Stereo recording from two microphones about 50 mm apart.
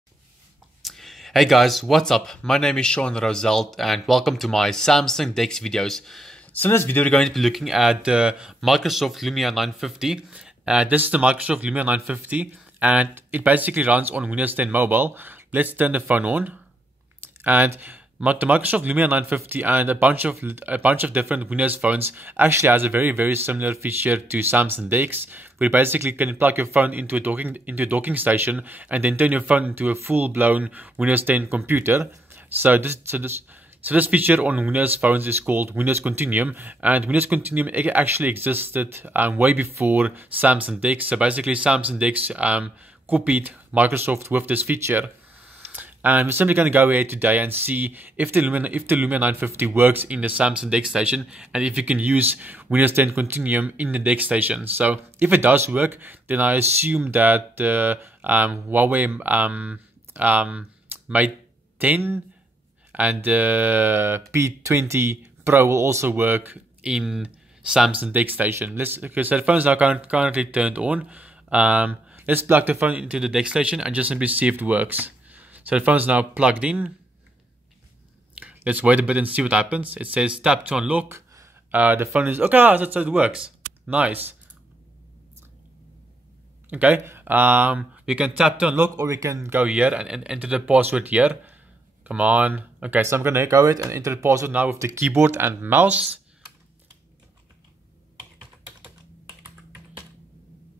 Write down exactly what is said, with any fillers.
Hey guys, what's up? My name is Sean Rosselt and welcome to my Samsung DeX videos. So in this video we're going to be looking at the Microsoft Lumia nine fifty. Uh, this is the Microsoft Lumia nine fifty and it basically runs on Windows ten Mobile. Let's turn the phone on. And the Microsoft Lumia nine fifty and a bunch of a bunch of different Windows phones actually has a very very similar feature to Samsung DeX, where you basically can plug your phone into a docking into a docking station and then turn your phone into a full-blown Windows ten computer. So this so this so this feature on Windows phones is called Windows Continuum, and Windows Continuum actually existed um, way before Samsung DeX. So basically Samsung DeX um, copied Microsoft with this feature. And we're simply going to go ahead today and see if the Lumia, if the Lumia nine fifty works in the Samsung DeX station and if you can use Windows ten Continuum in the DeX station. So if it does work, then I assume that the um, Huawei um, um, Mate ten and the uh, P twenty Pro will also work in Samsung DeX station. Let's, okay, so the phones are currently turned on. Um, let's plug the phone into the DeX station and just simply see if it works. So the phone's now plugged in. Let's wait a bit and see what happens. It says tap to unlock. Uh, the phone is okay. That's how it works. Nice. Okay. Um, we can tap to unlock, or we can go here and, and enter the password here. Come on. Okay, so I'm gonna go ahead and enter the password now with the keyboard and mouse.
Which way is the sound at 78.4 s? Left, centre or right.
Right.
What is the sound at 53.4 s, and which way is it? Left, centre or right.
Speech, right.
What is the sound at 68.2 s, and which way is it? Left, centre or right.
Speech, right.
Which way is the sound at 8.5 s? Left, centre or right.
Centre.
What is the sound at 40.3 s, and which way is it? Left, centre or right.
Speech, right.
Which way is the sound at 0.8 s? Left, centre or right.
Centre.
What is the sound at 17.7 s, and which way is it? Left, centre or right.
Speech, right.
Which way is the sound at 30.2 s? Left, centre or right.
Right.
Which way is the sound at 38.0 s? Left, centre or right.
Right.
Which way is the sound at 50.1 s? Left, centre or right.
Right.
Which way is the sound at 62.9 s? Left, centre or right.
Right.